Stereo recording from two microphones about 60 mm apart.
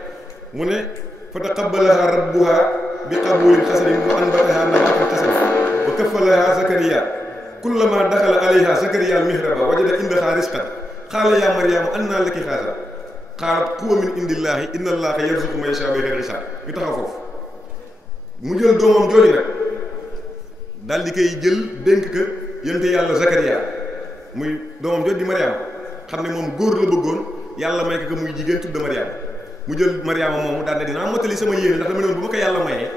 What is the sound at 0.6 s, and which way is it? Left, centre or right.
A man's voice, centre.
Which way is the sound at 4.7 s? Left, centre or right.
Centre.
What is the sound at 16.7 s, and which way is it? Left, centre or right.
A man's voice, centre.